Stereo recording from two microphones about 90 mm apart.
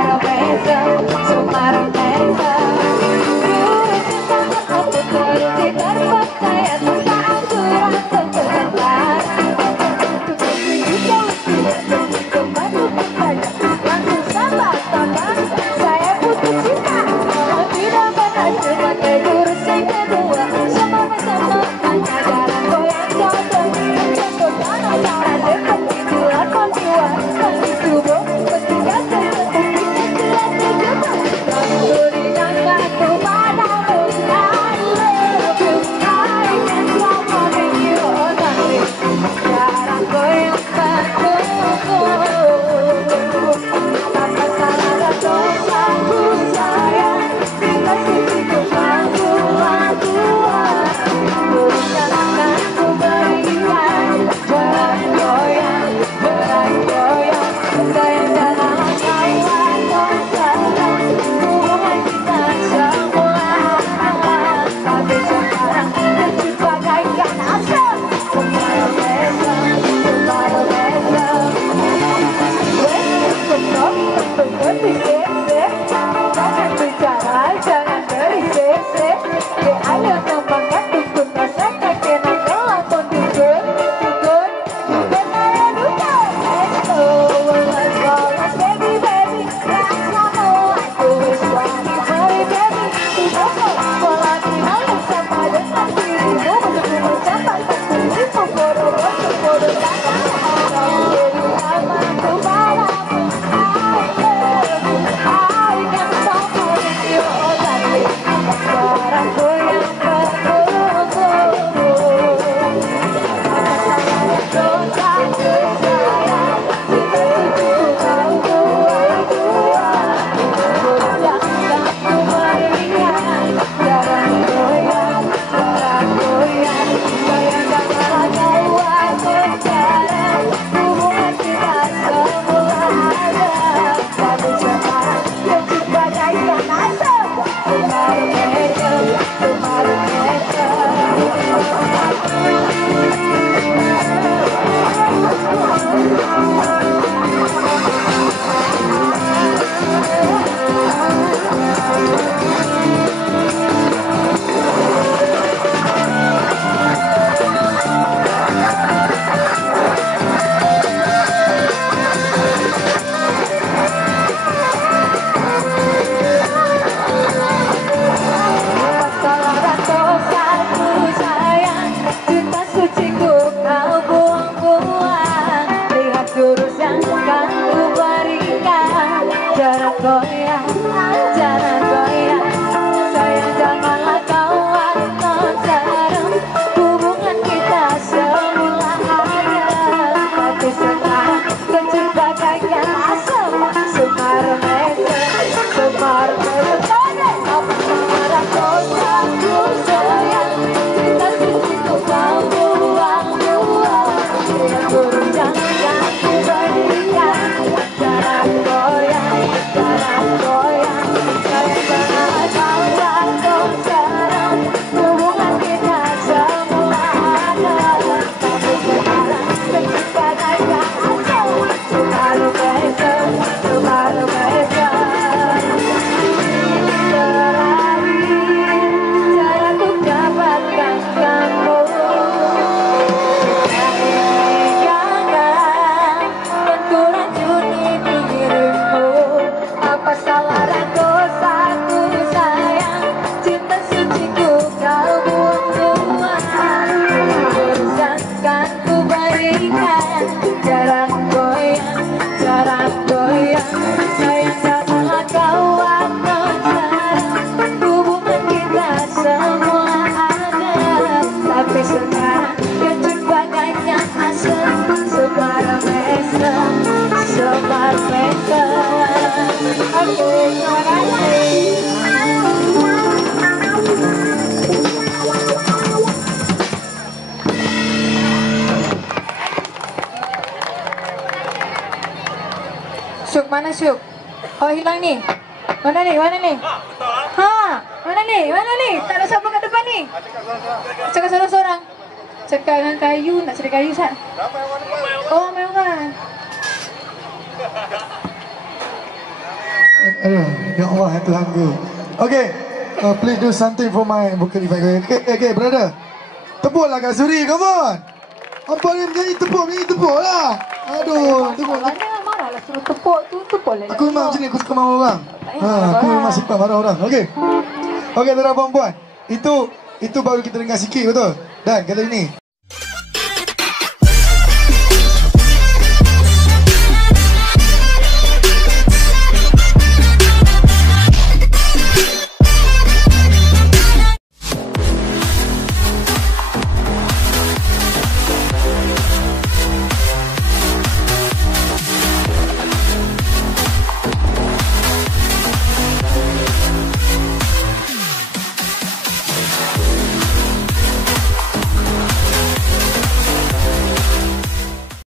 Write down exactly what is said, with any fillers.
Syuk, mana Syuk? Oh hilang nih. Mana nih? Mana nih? Ha, mana nih? Mana nih? Tak ada siapa kat depan nih. Cakap seorang-seorang. Cakap dengan kayu, nak cari kayu sat. Oh, memang. Aduh, ya Allah, ya Tuhanku. Okay, uh, please do something for my vocal effect. Okay, okay, brother. Tepuklah Kak Suri, come on. Apa ni menyanyi tepuk, menyanyi tepuk lah. Aduh, tepuk. Marahlah suruh tepuk tu, tepuk lah. Aku memang macam ni, aku suka marah orang. Ha, aku memang simpan marah orang. Okay. Okay, tuan-tuan puan-puan. Itu, itu baru kita dengar sikit, betul? Dan kali ini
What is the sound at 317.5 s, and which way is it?
Music, 10° right (ahead or behind).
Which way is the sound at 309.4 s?
5° right (ahead or behind).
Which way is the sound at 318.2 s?
5° right (ahead or behind).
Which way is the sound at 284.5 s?
5° right (ahead or behind).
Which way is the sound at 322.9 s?
5° right (ahead or behind).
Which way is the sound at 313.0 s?
30° right (ahead or behind).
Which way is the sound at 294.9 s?
5° right (ahead or behind).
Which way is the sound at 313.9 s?
5° right (ahead or behind).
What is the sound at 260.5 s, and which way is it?
Music, 15° right (ahead or behind).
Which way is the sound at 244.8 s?
10° right (ahead or behind).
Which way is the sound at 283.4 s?
5° right (ahead or behind).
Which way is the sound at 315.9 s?
45° right (ahead or behind).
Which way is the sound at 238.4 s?
10° right (ahead or behind).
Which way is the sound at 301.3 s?
5° right (ahead or behind).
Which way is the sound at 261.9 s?
15° right (ahead or behind).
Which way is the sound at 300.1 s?
5° right (ahead or behind).